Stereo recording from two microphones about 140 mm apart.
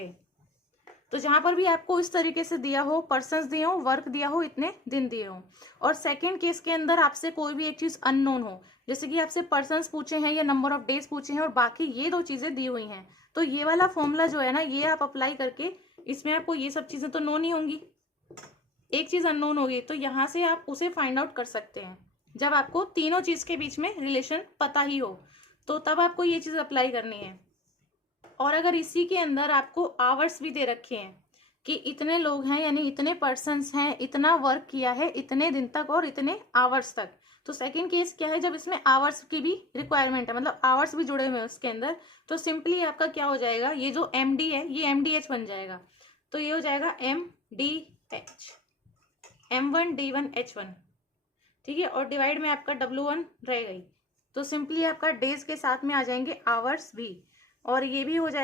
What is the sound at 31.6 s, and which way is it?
A woman's voice, 35° left (ahead or behind).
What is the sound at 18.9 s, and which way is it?
A woman's voice, 40° left (ahead or behind).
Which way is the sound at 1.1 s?
45° left (ahead or behind).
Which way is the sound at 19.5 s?
45° left (ahead or behind).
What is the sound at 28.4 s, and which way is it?
A woman's voice, 40° left (ahead or behind).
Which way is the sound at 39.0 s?
30° left (ahead or behind).